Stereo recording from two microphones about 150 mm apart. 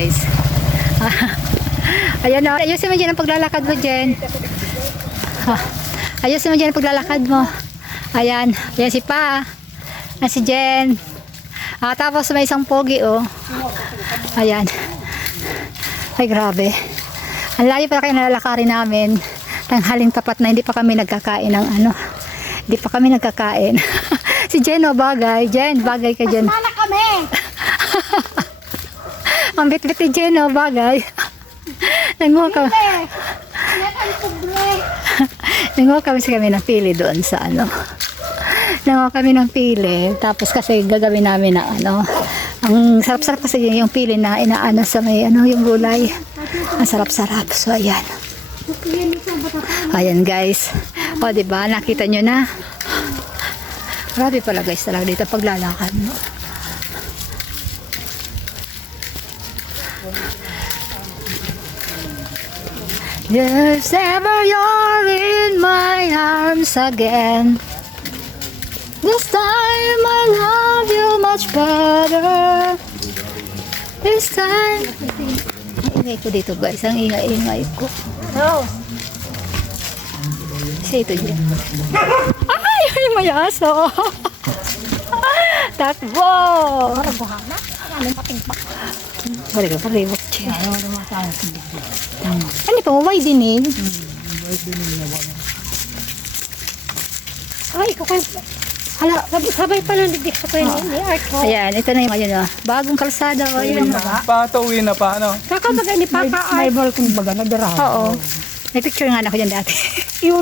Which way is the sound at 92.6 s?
10° right (ahead or behind).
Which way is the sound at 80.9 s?
10° right (ahead or behind).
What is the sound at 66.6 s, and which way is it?
Speech, 25° right (ahead or behind).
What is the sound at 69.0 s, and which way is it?
Child singing, 15° right (ahead or behind).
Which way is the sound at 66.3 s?
15° right (ahead or behind).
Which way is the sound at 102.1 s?
5° left (ahead or behind).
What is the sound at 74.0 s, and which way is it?
Child singing, 15° right (ahead or behind).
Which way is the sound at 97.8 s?
10° right (ahead or behind).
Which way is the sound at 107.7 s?
10° left (ahead or behind).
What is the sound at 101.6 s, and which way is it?
Speech, 10° right (ahead or behind).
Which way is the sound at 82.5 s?
5° right (ahead or behind).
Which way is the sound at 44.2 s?
15° right (ahead or behind).